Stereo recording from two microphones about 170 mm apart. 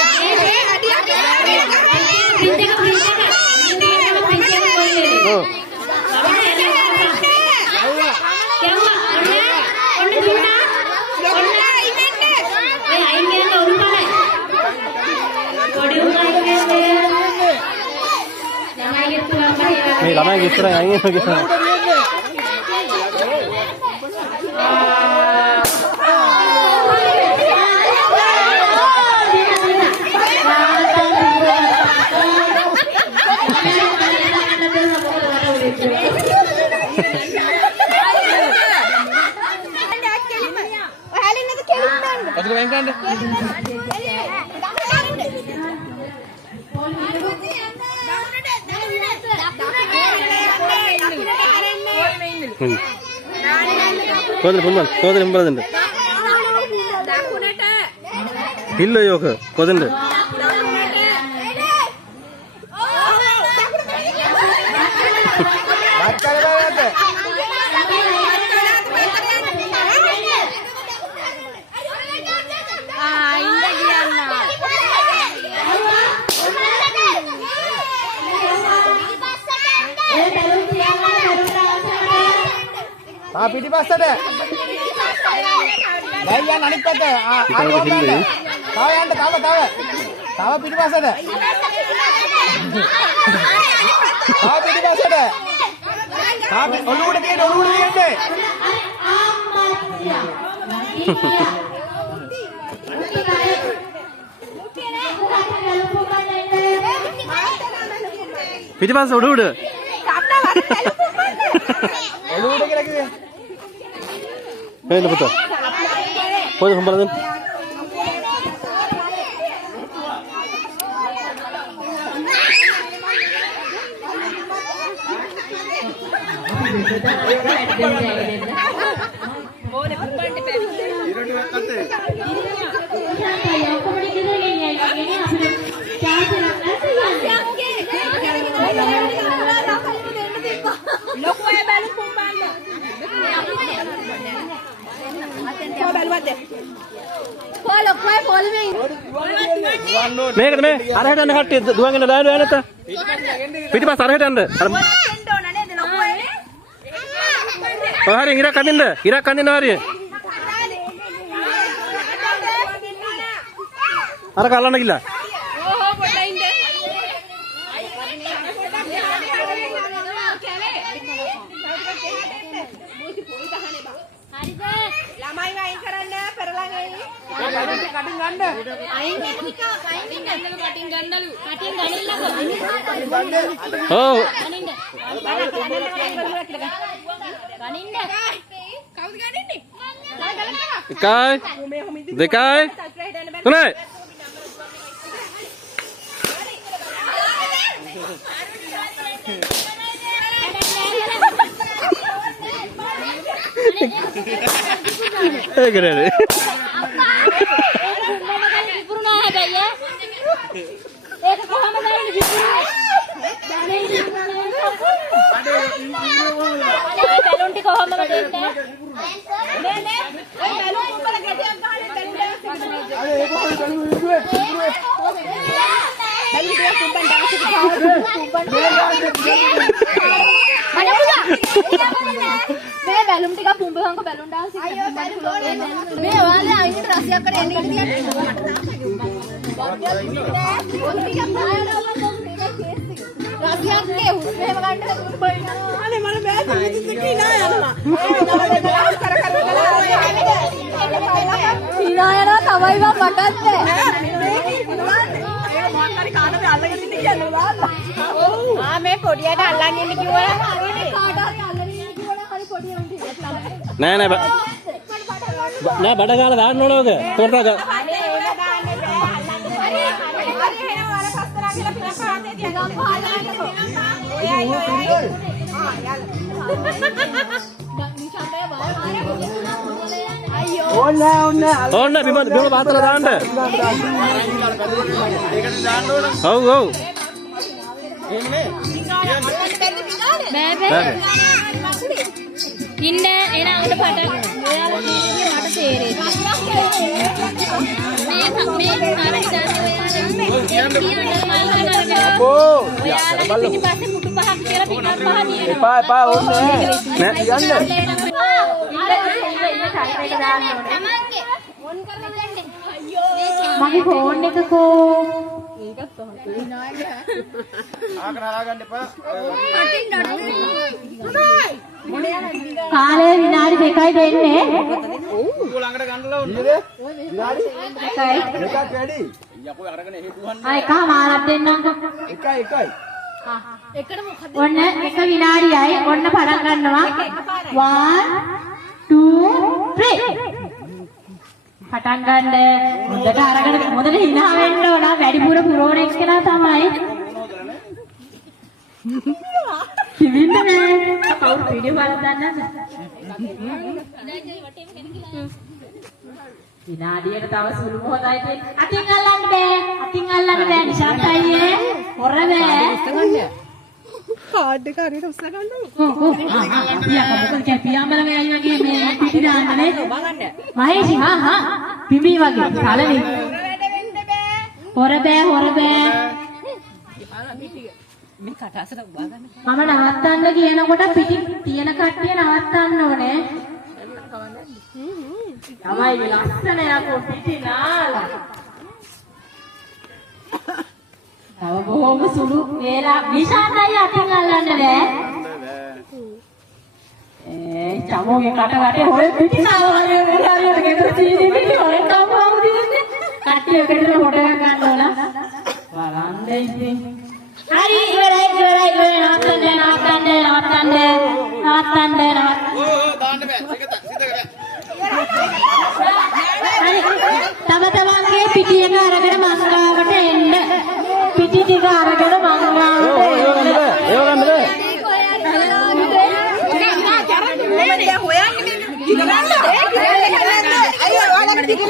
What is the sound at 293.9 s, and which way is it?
Speech, 55° right (ahead or behind).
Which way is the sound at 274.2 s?
15° right (ahead or behind).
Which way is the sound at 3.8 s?
60° right (ahead or behind).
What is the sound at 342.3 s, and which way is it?
Music, 35° right (ahead or behind).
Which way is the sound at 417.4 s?
50° right (ahead or behind).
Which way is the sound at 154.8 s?
25° right (ahead or behind).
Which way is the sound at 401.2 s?
90° right.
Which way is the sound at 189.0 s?
90° right.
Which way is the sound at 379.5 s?
65° left (ahead or behind).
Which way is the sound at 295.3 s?
50° right (ahead or behind).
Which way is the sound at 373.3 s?
75° right (ahead or behind).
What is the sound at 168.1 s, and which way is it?
Chatter, 35° right (ahead or behind).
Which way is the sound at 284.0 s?
35° right (ahead or behind).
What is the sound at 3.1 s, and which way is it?
Crowd, 50° right (ahead or behind).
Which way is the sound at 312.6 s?
75° right (ahead or behind).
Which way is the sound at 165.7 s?
50° right (ahead or behind).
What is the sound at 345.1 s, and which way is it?
A woman's voice, 40° left (ahead or behind).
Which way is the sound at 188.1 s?
80° right.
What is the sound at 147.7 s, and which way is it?
A woman's voice, 55° left (ahead or behind).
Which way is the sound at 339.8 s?
10° left (ahead or behind).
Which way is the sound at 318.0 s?
15° right (ahead or behind).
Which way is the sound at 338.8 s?
65° left (ahead or behind).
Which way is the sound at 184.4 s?
30° right (ahead or behind).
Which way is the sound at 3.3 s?
35° right (ahead or behind).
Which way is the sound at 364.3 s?
40° right (ahead or behind).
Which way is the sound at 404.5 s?
60° right (ahead or behind).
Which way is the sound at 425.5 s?
40° left (ahead or behind).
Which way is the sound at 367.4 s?
60° right (ahead or behind).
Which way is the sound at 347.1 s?
20° left (ahead or behind).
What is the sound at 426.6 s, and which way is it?
Chatter, 90° right.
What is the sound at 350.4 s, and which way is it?
Speech, 90° right.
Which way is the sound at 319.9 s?
60° right (ahead or behind).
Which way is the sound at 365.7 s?
65° right (ahead or behind).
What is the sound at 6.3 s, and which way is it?
Chatter, 50° right (ahead or behind).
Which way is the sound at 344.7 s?
30° left (ahead or behind).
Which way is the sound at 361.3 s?
50° right (ahead or behind).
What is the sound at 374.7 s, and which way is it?
A woman's voice, 45° right (ahead or behind).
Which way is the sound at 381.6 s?
50° left (ahead or behind).